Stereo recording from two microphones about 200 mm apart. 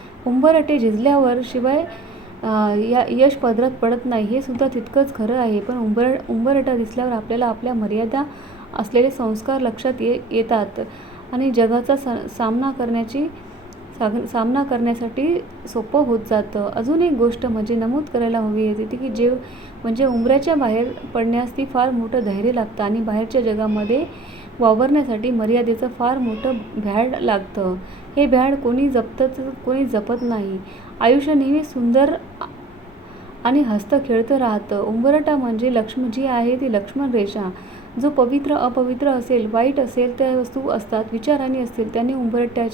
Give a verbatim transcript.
उंबरठे झिजल्यावर शिवाय या यश पदरात पडत नाही हे सुद्धा तितकंच खरं आहे. पण उंबर उंबरठा दिसल्यावर आपल्याला आपल्या मर्यादा असलेले संस्कार लक्षात ये येतात आणि जगाचा सा सामना करण्याची सामना करण्यासाठी सोपं होत जातं. अजून एक गोष्ट म्हणजे नमूद करायला हवी आहे ती की जेव म्हणजे उंबऱ्याच्या बाहेर पडण्यास ती फार मोठं धैर्य लागतं आणि बाहेरच्या जगामध्ये वावरण्यासाठी मर्यादेचं फार मोठं भ्याड लागतं. हे भ्याड कोणी जपतच कोणी जपत नाही. आयुष्य नेहमी सुंदर आणि हसतं खेळतं राहतं. उंबरठा म्हणजे लक्ष्मण जी आहे ती लक्ष्मण रेषा. जो पवित्र अपवित्र असेल, वाईट असेल त्या वस्तू असतात, विचारांनी असतील, त्यांनी उंबरठ्याच्या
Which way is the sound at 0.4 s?
25° right (ahead or behind).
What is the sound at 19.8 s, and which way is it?
A woman's voice, 25° right (ahead or behind).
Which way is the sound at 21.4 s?
25° right (ahead or behind).